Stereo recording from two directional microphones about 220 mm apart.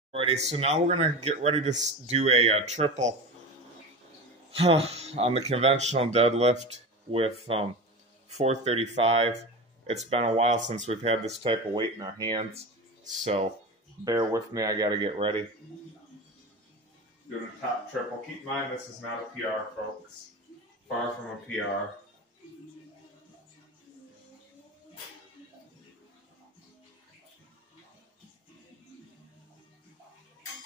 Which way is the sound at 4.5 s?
25° right (ahead or behind).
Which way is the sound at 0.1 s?
25° right (ahead or behind).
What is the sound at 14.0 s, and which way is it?
Speech, 15° right (ahead or behind).